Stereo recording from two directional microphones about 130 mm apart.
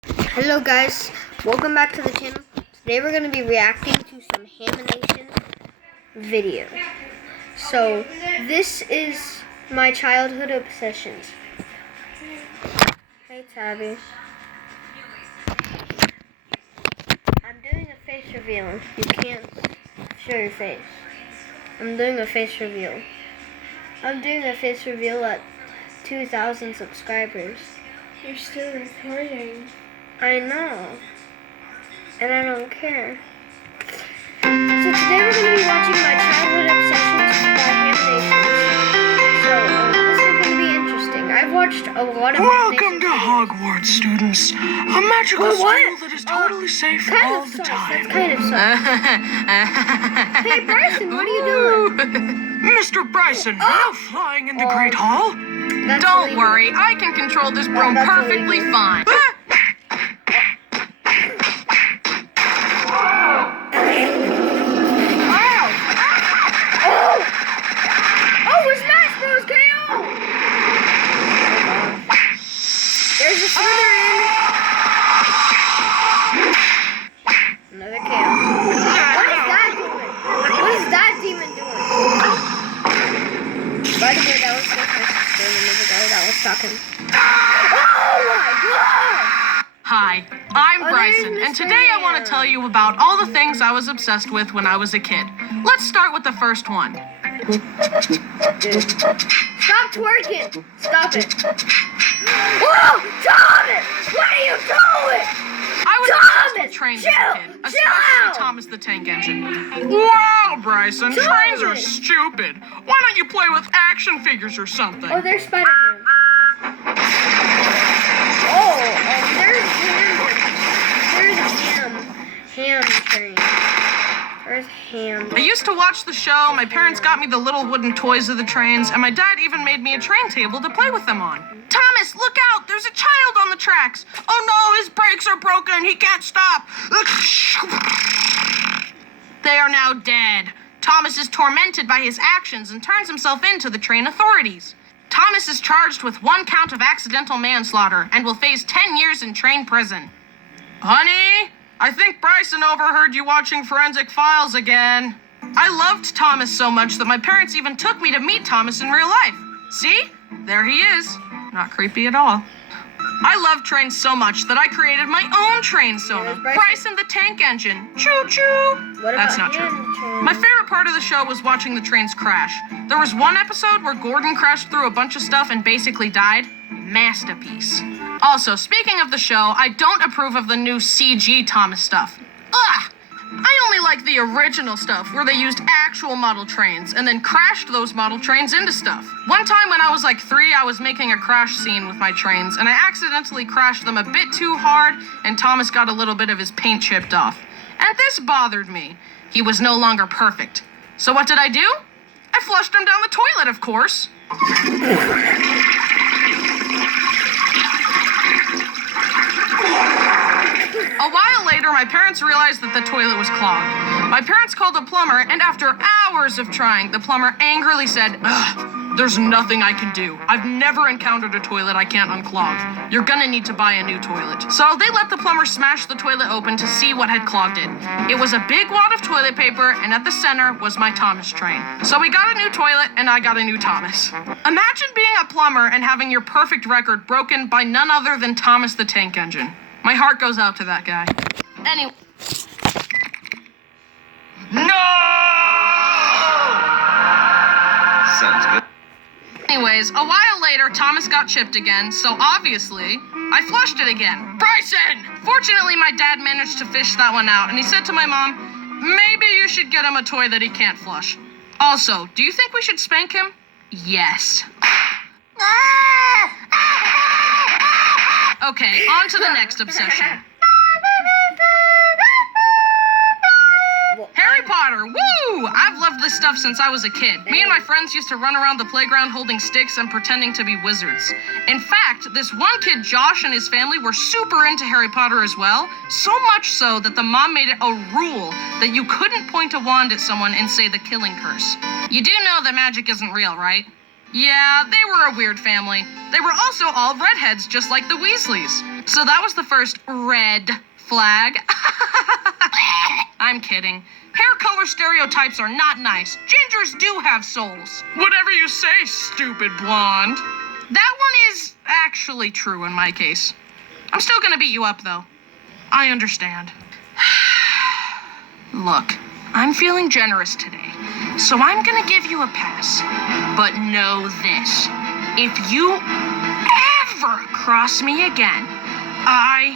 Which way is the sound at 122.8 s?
20° right (ahead or behind).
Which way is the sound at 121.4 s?
20° right (ahead or behind).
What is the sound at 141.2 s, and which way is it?
Speech, 20° right (ahead or behind).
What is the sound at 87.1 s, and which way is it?
Screaming, 20° right (ahead or behind).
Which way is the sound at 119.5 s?
20° right (ahead or behind).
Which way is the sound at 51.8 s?
20° right (ahead or behind).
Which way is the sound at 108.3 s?
20° right (ahead or behind).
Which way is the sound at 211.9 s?
20° right (ahead or behind).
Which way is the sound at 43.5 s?
20° right (ahead or behind).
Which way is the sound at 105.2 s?
20° right (ahead or behind).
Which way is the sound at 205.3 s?
20° right (ahead or behind).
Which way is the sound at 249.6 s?
20° right (ahead or behind).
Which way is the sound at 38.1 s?
20° right (ahead or behind).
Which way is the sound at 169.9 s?
20° right (ahead or behind).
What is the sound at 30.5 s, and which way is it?
Speech, 25° left (ahead or behind).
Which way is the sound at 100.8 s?
20° right (ahead or behind).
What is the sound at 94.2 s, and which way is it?
Speech, 20° right (ahead or behind).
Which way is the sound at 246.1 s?
20° right (ahead or behind).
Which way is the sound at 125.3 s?
20° right (ahead or behind).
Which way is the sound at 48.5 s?
20° right (ahead or behind).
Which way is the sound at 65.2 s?
20° right (ahead or behind).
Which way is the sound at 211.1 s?
20° right (ahead or behind).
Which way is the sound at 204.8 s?
25° left (ahead or behind).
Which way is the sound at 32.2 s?
25° left (ahead or behind).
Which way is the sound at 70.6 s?
20° right (ahead or behind).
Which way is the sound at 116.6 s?
20° right (ahead or behind).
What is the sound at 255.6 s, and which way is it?
Speech, 20° right (ahead or behind).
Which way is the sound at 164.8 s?
20° right (ahead or behind).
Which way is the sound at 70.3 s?
20° right (ahead or behind).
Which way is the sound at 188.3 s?
20° right (ahead or behind).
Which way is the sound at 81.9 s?
20° right (ahead or behind).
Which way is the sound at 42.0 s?
15° right (ahead or behind).